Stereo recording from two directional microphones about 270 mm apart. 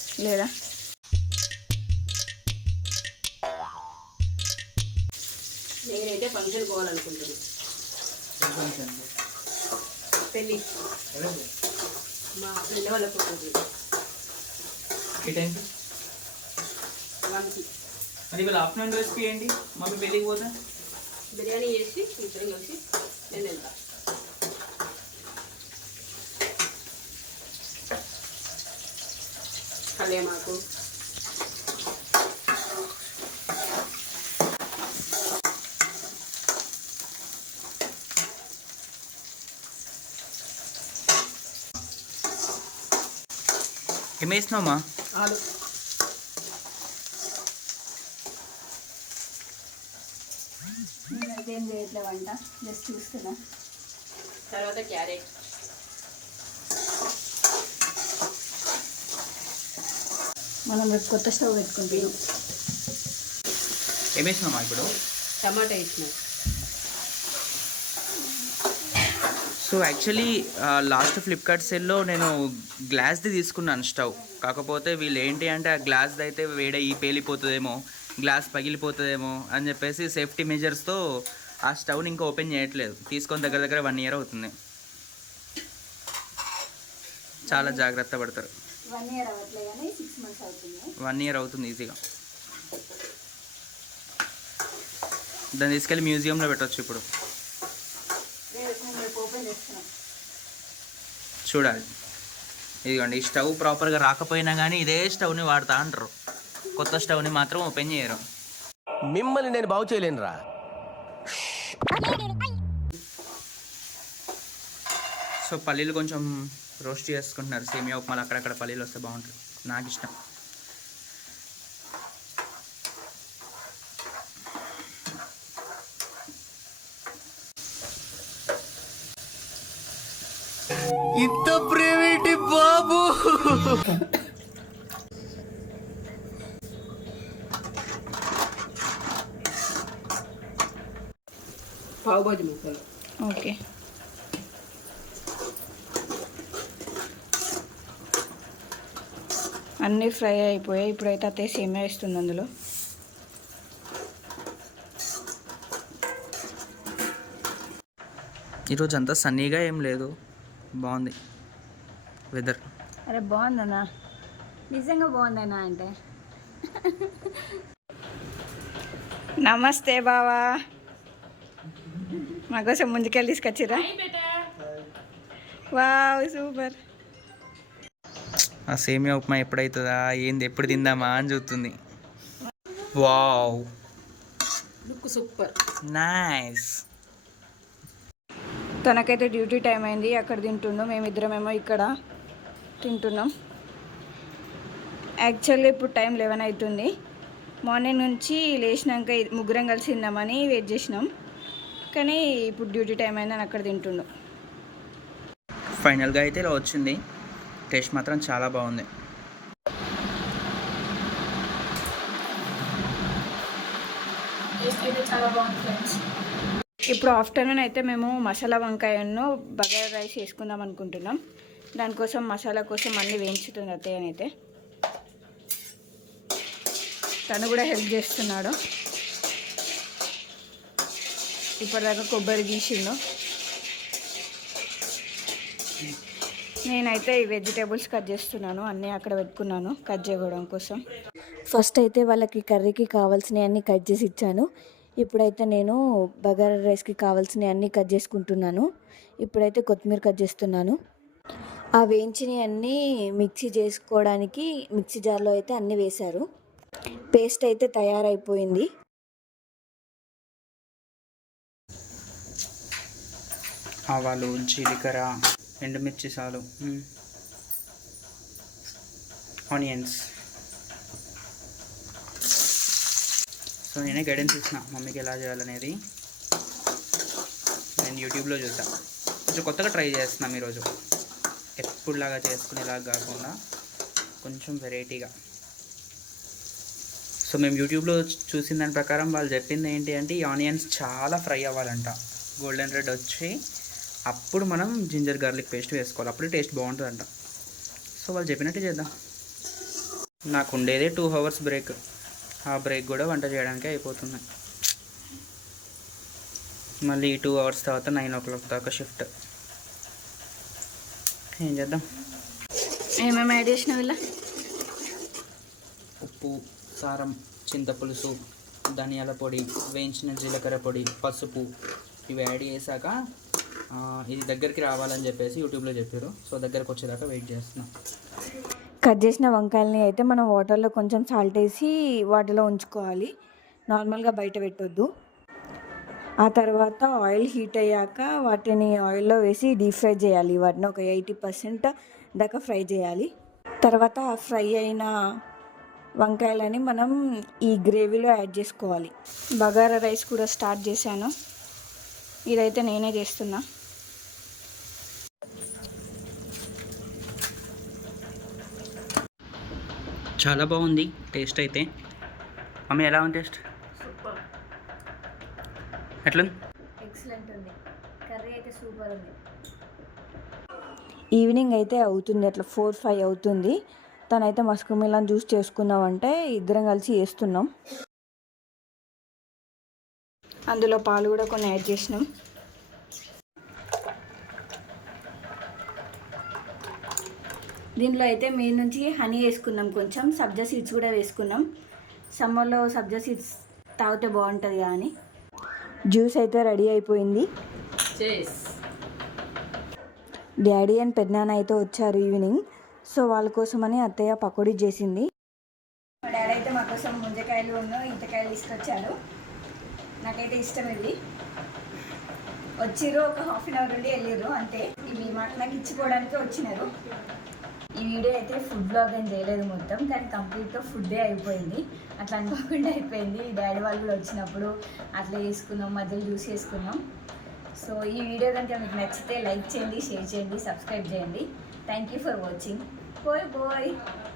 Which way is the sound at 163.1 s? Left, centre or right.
Left.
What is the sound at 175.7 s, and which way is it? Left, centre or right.
A woman's voice, centre.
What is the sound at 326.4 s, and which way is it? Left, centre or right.
Speech, centre.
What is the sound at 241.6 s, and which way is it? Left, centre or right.
A woman's voice, left.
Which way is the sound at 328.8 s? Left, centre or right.
Left.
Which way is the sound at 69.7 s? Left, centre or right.
Centre.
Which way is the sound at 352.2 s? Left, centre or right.
Centre.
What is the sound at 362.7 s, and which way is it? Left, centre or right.
Speech, centre.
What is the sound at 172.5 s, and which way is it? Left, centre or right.
A woman's voice, centre.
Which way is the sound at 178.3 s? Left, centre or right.
Centre.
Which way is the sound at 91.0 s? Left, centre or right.
Centre.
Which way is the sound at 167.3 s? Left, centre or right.
Centre.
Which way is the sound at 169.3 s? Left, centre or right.
Centre.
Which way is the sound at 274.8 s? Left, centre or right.
Centre.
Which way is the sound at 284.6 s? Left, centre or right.
Centre.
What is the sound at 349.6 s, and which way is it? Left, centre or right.
Speech, centre.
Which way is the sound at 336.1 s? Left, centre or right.
Left.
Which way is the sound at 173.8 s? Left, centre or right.
Right.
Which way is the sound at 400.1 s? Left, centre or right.
Centre.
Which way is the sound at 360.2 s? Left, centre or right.
Centre.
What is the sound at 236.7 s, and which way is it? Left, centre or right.
Speech, centre.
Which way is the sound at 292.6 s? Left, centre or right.
Centre.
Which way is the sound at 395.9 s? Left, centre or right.
Centre.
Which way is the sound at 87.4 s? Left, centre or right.
Centre.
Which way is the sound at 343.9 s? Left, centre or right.
Centre.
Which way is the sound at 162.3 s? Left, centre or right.
Centre.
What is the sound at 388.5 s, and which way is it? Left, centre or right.
Speech, right.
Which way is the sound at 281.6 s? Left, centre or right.
Centre.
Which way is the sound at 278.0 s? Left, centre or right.
Centre.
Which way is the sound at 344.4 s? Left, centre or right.
Left.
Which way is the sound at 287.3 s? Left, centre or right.
Centre.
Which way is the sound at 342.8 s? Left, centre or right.
Left.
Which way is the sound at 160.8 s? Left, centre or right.
Centre.